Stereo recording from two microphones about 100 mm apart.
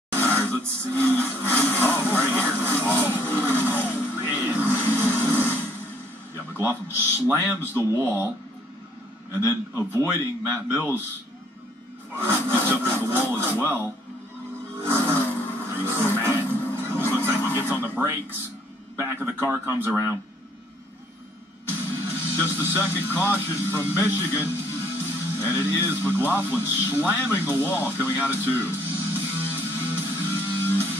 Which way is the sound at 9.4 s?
35° left (ahead or behind).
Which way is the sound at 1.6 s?
20° left (ahead or behind).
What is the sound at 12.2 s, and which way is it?
Speech, 25° right (ahead or behind).